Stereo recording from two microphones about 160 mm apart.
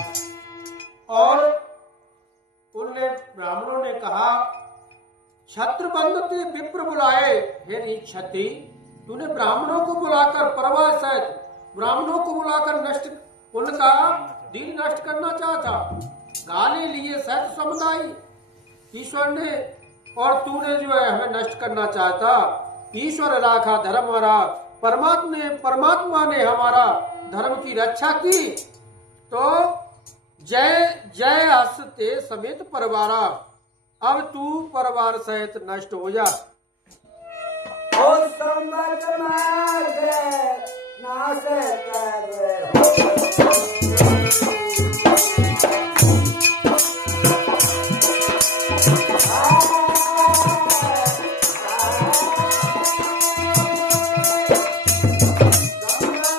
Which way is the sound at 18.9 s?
25° right (ahead or behind).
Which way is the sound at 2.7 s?
30° right (ahead or behind).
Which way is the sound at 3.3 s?
30° right (ahead or behind).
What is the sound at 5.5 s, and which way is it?
A woman's voice, 25° right (ahead or behind).